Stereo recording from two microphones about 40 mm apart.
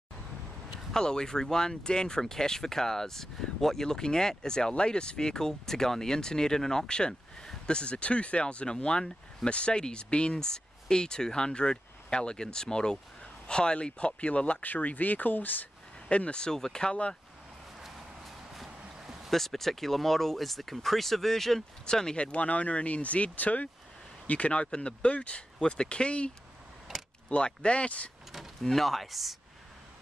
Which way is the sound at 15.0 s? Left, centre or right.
Left.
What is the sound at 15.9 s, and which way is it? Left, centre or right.
Speech, left.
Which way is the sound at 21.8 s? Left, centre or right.
Centre.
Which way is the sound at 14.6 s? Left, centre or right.
Left.